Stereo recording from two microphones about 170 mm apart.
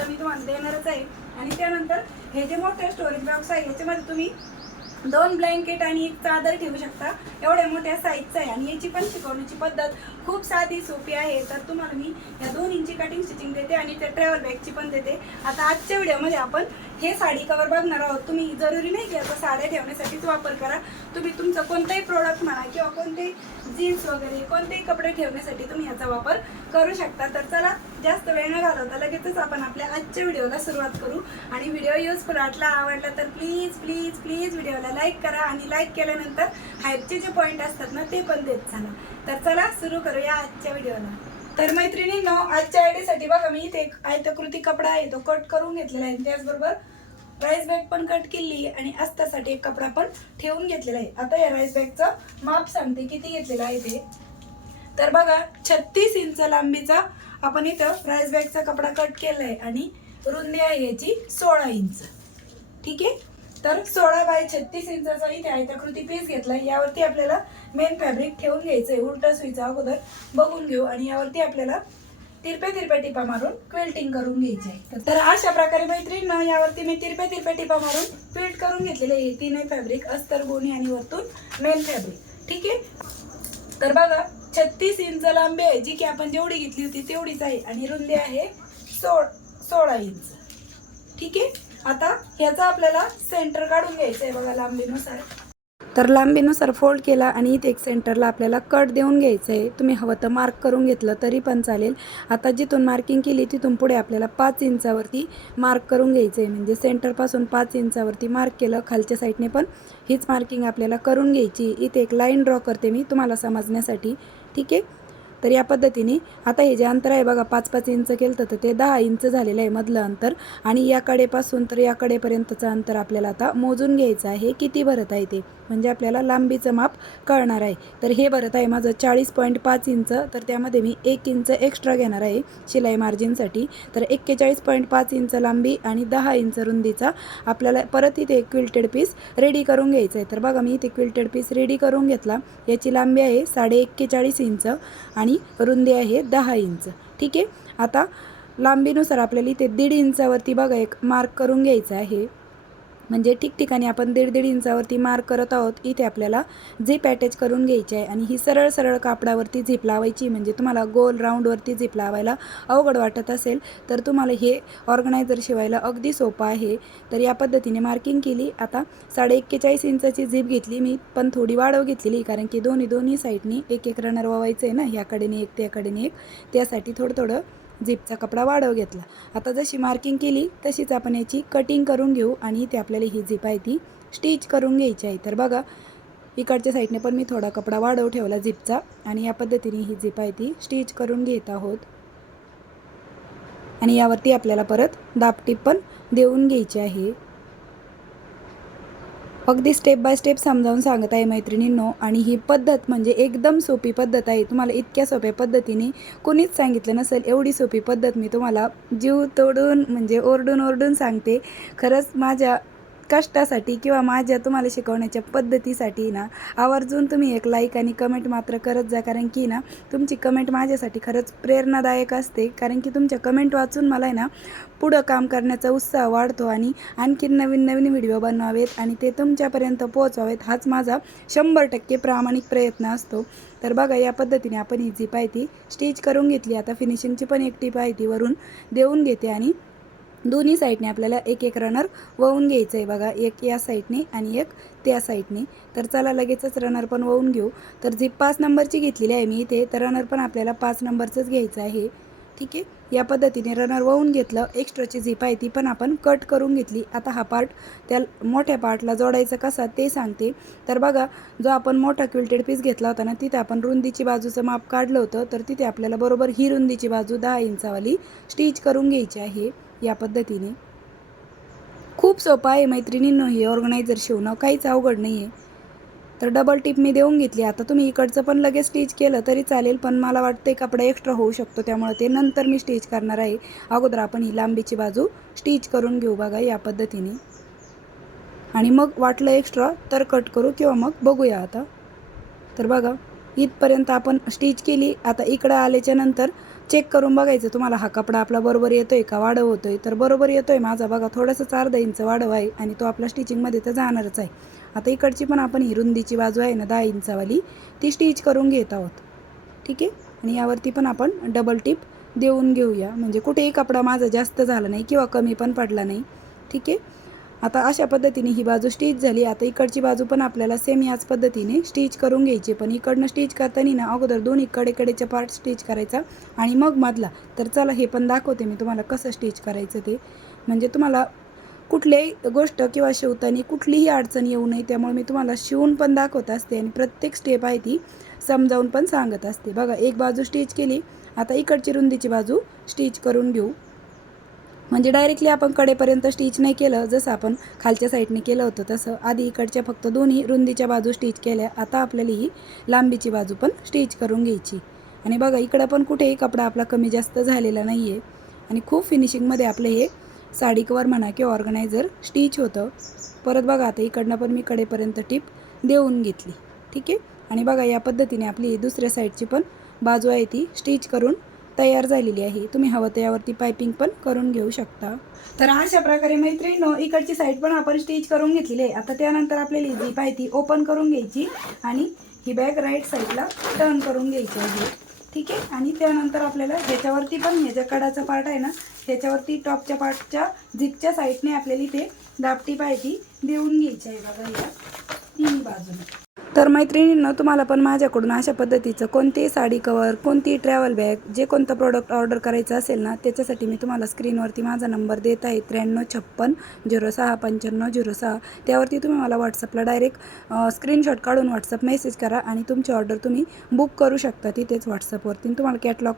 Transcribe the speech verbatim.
मी तुम्हाला देणारच आहे. आणि त्यानंतर हे जे मोठे स्टोरेज बॉक्स आहे याच्यामध्ये तुम्ही दोन ब्लँकेट आणि एक चादर ठेवू शकता. एवढ्या मोठ्या साईजचं आहे आणि याची पण शिकवण्याची पद्धत खूप साधी सोपी आहे. तर तुम्हाला मी या दोन इंची कटिंग स्टिचिंग देते आणि त्या ट्रॅव्हल बॅगची पण देते. आता आजच्या व्हिडिओमध्ये आपण हे साडी कवर बघणार आहोत. तुम्ही जरुरी नाही की आता साड्या ठेवण्यासाठीच वापर करा. तुम्ही तुमचं कोणताही प्रोडक्ट म्हणा किंवा कोणतेही जीन्स वगैरे कोणतेही कपडे ठेवण्यासाठी तुम्ही याचा वापर करू शकता. तर चला जास्त वेळ न घालवता लगेचच आपण आपल्या आजच्या व्हिडिओला सुरुवात करू. आणि व्हिडिओ युजफुल वाटला आवडला तर प्लीज प्लीज प्लीज व्हिडिओला लाईक करा आणि लाईक केल्यानंतर हाईपचे जे पॉईंट असतात ना ते पण देत चला. तर चला सुरू करूया आजच्या व्हिडिओला. तर मैत्रिणींनो, आजच्या आयडीसाठी बघा मी इथे एक आयताकृती कपडा आहे तो कट करून घेतलेला आहे. त्याचबरोबर राईस बॅग पण कट केली आणि अस्तासाठी एक कपडा पण ठेवून घेतलेला आहे. आता या राईस बॅगचं माप सांगते किती घेतलेलं आहे ते. तर बघा छत्तीस इंच लांबीचा आपण इथं राईस बॅगचा कपडा कट केला आहे आणि रुंदी आहे याची सोळा इंच. ठीक आहे. तर सोळा बाय छत्तीस इंचाचा इथे आयताकृती पीस घेतला. यावरती आपल्याला मेन फॅब्रिक ठेवून घ्यायचं आहे. उलटा सुईचा अगोदर बघून घेऊ आणि यावरती आपल्याला तिरप्या तिरप्या टिपा मारून क्विल्टिंग करून घ्यायची आहे. तर अशा प्रकारे मैत्रिणींनो यावरती मी तिरप्या तिरप्या टिपा मारून क्विल्ट करून घेतलेले आहे. तीनही फॅब्रिक अस्तर गोणी आणि वरतून मेन फॅब्रिक. ठीक आहे. तर बघा छत्तीस इंच लांबी आहे जी की आपण जेवढी घेतली होती तेवढीच आहे आणि रुंदी आहे सोळ सोळा इंच. ठीक आहे. आता ह्याचा आपल्याला सेंटर काढून घ्यायचं आहे. बघा लांबीनुसार तर लांबीनुसार फोल्ड केला आणि इथे एक सेंटरला आपल्याला कट देऊन घ्यायचं आहे. तुम्ही हवं तर मार्क करून घेतलं तरी पण चालेल. आता जिथून मार्किंग केली तिथून पुढे आपल्याला पाच इंचावरती मार्क करून घ्यायचं आहे. म्हणजे सेंटरपासून पाच इंचावरती मार्क केलं. खालच्या साईडने पण हीच मार्किंग आपल्याला करून घ्यायची. इथे एक लाईन ड्रॉ करते मी तुम्हाला समजण्यासाठी. ठीक आहे. तर या पद्धतीने आता हे जे अंतर आहे बघा पाच पाच इंच केलं तर ते दहा इंच झालेलं आहे मधलं अंतर. आणि या कडेपासून तर या कडेपर्यंतचं अंतर आपल्याला आता मोजून घ्यायचं आहे किती भरत आहे ते. म्हणजे आपल्याला लांबीचं माप कळणार आहे. तर हे भरत आहे माझं चाळीस पॉईंट पाच इंच. तर त्यामध्ये मी एक इंच एक्स्ट्रा घेणार आहे शिलाई मार्जिनसाठी. तर एक्केचाळीस पॉईंट पाच इंच लांबी आणि दहा इंच रुंदीचा आपल्याला परत इथे एक क्विल्टेड पीस रेडी करून घ्यायचं आहे. तर बघा मी इथे क्विल्टेड पीस रेडी करून घेतला. याची लांबी आहे साडे एक्केचाळीस इंच आणि रुंदी आहे दहा इंच. ठीक आहे. आता लांबीनुसार आपल्याला इथे दीड इंचावरती बघा एक मार्क करून घ्यायचं आहे. म्हणजे ठिकठिकाणी आपण दीड दीड इंचावरती मार्क करत आहोत. इथे आपल्याला झिप अटॅच करून घ्यायची आहे आणि ही सरळ सरळ कापडावरती झिप लावायची. म्हणजे तुम्हाला गोल राऊंडवरती झिप लावायला अवघड वाटत असेल तर तुम्हाला हे ऑर्गनायझर शिवायला अगदी सोपं आहे. तर या पद्धतीने मार्किंग केली. आता साडे एक्केचाळीस इंचाची झिप घेतली मी पण थोडी वाढव घेतलेली कारण की दोन्ही दोन्ही साईडनी एक एक रनर वावायचं आहे ना. ह्याकडेने एक त्याकडेने एक त्यासाठी थोडं थोडं झिपचा कपडा वाढव घेतला. आता जशी मार्किंग केली तशीच आपण याची कटिंग करून घेऊ आणि इथे आपल्याला ही झिप आहे ती स्टिच करून घ्यायची आहे. तर बघा इकडच्या साईडने पण मी थोडा कपडा वाढव ठेवला झिपचा आणि या पद्धतीने ही झिप आहे ती स्टिच करून घेत आहोत. आणि यावरती आपल्याला परत दाबटीप पण देऊन घ्यायची आहे. अगदी स्टेप बाय स्टेप समजावून सांगत आहे मैत्रिणींनो. आणि ही पद्धत म्हणजे एकदम सोपी पद्धत आहे. तुम्हाला इतक्या सोप्या पद्धतीने कोणीच सांगितलं नसेल एवढी सोपी पद्धत मी तुम्हाला जीव तोडून म्हणजे ओरडून ओरडून सांगते. खरंच माझ्या कष्टासाठी किंवा माझ्या तुम्हाला शिकवण्याच्या पद्धतीसाठी ना आवर्जून तुम्ही एक लाईक आणि कमेंट मात्र करत जा. कारण की ना तुमची कमेंट माझ्यासाठी खरंच प्रेरणादायक असते, कारण की तुमच्या कमेंट वाचून मला आहे ना पुढं काम करण्याचा उत्साह वाढतो आणि आणखीन नवीन नवीन व्हिडिओ बनवावेत आणि ते तुमच्यापर्यंत पोहोचवावेत हाच माझा शंभर टक्के प्रामाणिक प्रयत्न असतो। तर बघा या पद्धतीने आपण ही झीप आहे ती स्टिच करून घेतली। आता फिनिशिंगची पण एक टीप आहे ती वरून देऊन घेते आणि दोन्ही साईडने आपल्याला एक एक रनर वळून घ्यायचं आहे बघा, एक या साईडने आणि एक त्या साईडने। तर चला लगेचच रनर पण वळून घेऊ। तर झीप पाच नंबरची घेतलेली आहे मी इथे, तर रनर पण आपल्याला पाच नंबरचंच घ्यायचं आहे, ठीक आहे। या पद्धतीने रनर वळून घेतलं। एक्स्ट्राची झीप आहे ती पण आपण कट करून घेतली। आता हा पार्ट त्या मोठ्या पार्टला जोडायचं कसा ते सांगते। तर बघा जो आपण मोठा क्विल्टेड पीस घेतला होता ना तिथे आपण रुंदीची बाजूचं माप काढलं होतं, तर तिथे आपल्याला बरोबर ही रुंदीची बाजू दहा इंचावाली स्टिच करून घ्यायची आहे या पद्धतीने। खूप सोपं आहे मैत्रिणींनो हे ऑर्गनायझर शिवणं, काहीच अवघड नाही आहे। तर डबल टिप मी देऊन घेतली। आता तुम्ही इकडचं पण लगेच स्टिच केलं तरी चालेल, पण मला वाटते कपडा एक्स्ट्रा होऊ शकतो त्यामुळे ते नंतर मी स्टिच करणार आहे। अगोदर आपण ही लांबीची बाजू स्टिच करून घेऊ बघा या पद्धतीने, आणि मग वाटलं एक्स्ट्रा तर कट करू किंवा मग बघूया। आता तर बघा इथपर्यंत आपण स्टिच केली। आता इकडं आल्याच्या नंतर चेक करून बघायचं तुम्हाला हा कपडा आपला बरोबर येतोय का, वाढव होतोय। तर बरोबर येतोय माझा बघा, थोडंसं अर्धा इंच वाढव आहे आणि तो आपला स्टिचिंगमध्ये तर जाणारच आहे। आता इकडची पण आपण ही रुंदीची बाजू आहे ना दहा इंचावाली ती स्टिच करून घेत आहोत, ठीक आहे। आणि यावरती पण आपण डबल टिप देऊन घेऊया, म्हणजे कुठेही कपडा माझा जास्त झाला नाही किंवा कमी पण पडला नाही, ठीक आहे। आता अशा पद्धतीने ही बाजू स्टिच झाली। आता इकडची बाजू पण आपल्याला सेम याच पद्धतीने स्टिच करून घ्यायची, पण इकडनं स्टिच करताना ना अगोदर दोन्ही कडेकडेचा पार्ट स्टिच करायचा आणि मग मधला। तर चला हे पण दाखवते मी तुम्हाला कसं स्टिच करायचं ते, म्हणजे तुम्हाला कुठलीही गोष्ट किंवा शिवताना कुठलीही अडचण येऊ नये त्यामुळे मी तुम्हाला शिवून पण दाखवत असते आणि प्रत्येक स्टेप आहे ती समजावून पण सांगत असते। बघा एक बाजू स्टिच केली। आता इकडची रुंदीची बाजू स्टिच करून घेऊ, म्हणजे डायरेक्टली आपण कडेपर्यंत स्टिच नाही केलं जसं आपण खालच्या साईडने केलं होतं तसं। आधी इकडच्या फक्त दोन्ही रुंदीच्या बाजू स्टिच केल्या। आता आपल्याला ही लांबीची बाजू पण स्टिच करून घ्यायची, आणि बघा इकडं पण कुठेही कपडा आपला कमी जास्त झालेला नाही आहे आणि खूप फिनिशिंगमध्ये आपलं हे साडी कवर म्हणा किंवा ऑर्गनायझर स्टिच होतं। परत बघा आता इकडनं पण मी कडेपर्यंत टिप देऊन घेतली, ठीक आहे। आणि बघा या पद्धतीने आपली दुसऱ्या साईडची पण बाजू आहे ती स्टिच करून तयार झालेली आहे। तुम्ही हवं त्यावरती पायपिंग पण करून घेऊ शकता। तर अशा प्रकारे मैत्रिणींनो इकडची साईड पण आपण स्टिच करून घेतलेली आहे। आता त्यानंतर आपल्याला ही झीप आहे ती ओपन करून घ्यायची आणि ही बॅग राईट साईडला टर्न करून घ्यायची आहे, ठीक आहे। आणि त्यानंतर आपल्याला ह्याच्यावरती पण ह्याच्या कडाचा पार्ट आहे ना ह्याच्यावरती टॉपच्या पार्टच्या झीपच्या साईडने आपल्याला इथे दाबटीप आहे ती देऊन घ्यायची आहे बघा या तीन बाजूने। तर मैत्रिणींनो तुम्हाला पण माझ्याकडून अशा पद्धतीचं कोणतेही साडी कवर कोणतीही ट्रॅव्हल बॅग जे कोणतं प्रोडक्ट ऑर्डर करायचं असेल ना त्याच्यासाठी मी तुम्हाला स्क्रीनवरती माझा नंबर देत आहे त्र्याण्णव छप्पन झिरो सहा पंच्याण्णव झिरो सहा। त्यावरती तुम्ही मला व्हॉट्सअपला डायरेक्ट स्क्रीनशॉट काढून व्हॉट्सअप मेसेज करा आणि तुमची ऑर्डर तुम्ही बुक करू शकता तिथेच व्हॉट्सअपवरती। तुम्हाला कॅटलॉग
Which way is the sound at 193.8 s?
30° right (ahead or behind).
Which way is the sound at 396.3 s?
20° right (ahead or behind).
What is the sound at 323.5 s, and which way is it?
A woman's voice, 25° right (ahead or behind).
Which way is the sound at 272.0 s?
20° right (ahead or behind).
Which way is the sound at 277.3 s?
25° right (ahead or behind).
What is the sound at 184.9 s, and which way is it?
A woman's voice, 25° right (ahead or behind).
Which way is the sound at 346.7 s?
25° right (ahead or behind).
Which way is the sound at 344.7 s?
30° right (ahead or behind).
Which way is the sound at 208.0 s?
20° right (ahead or behind).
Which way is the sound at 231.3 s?
20° right (ahead or behind).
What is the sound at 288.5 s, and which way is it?
Speech, 20° right (ahead or behind).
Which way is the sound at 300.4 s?
20° right (ahead or behind).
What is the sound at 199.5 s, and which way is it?
A woman's voice, 30° right (ahead or behind).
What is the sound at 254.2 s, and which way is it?
Speech, 20° right (ahead or behind).